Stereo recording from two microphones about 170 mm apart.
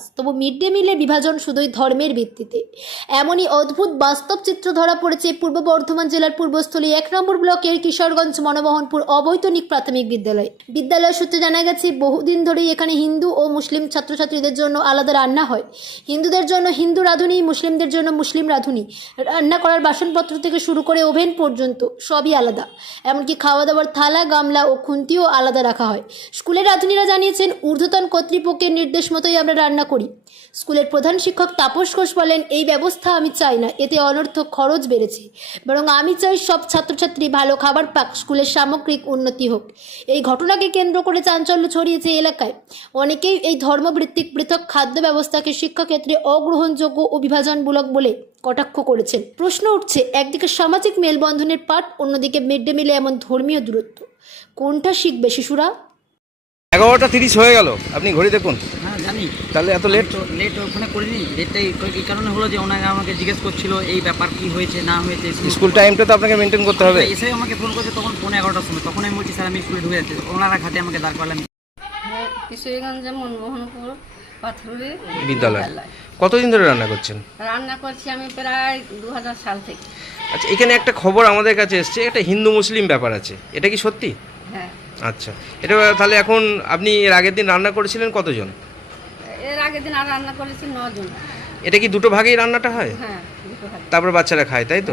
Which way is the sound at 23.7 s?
30° right (ahead or behind).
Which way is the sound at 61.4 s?
Centre (ahead or behind).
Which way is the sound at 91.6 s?
Centre (ahead or behind).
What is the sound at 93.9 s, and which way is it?
A man's voice, centre (ahead or behind).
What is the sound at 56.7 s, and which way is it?
Speech, 10° right (ahead or behind).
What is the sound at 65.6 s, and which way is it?
Speech, 25° right (ahead or behind).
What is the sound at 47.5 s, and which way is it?
A woman's voice, 35° right (ahead or behind).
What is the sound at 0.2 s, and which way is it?
A woman's voice, 35° right (ahead or behind).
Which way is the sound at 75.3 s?
Centre (ahead or behind).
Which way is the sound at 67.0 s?
Centre (ahead or behind).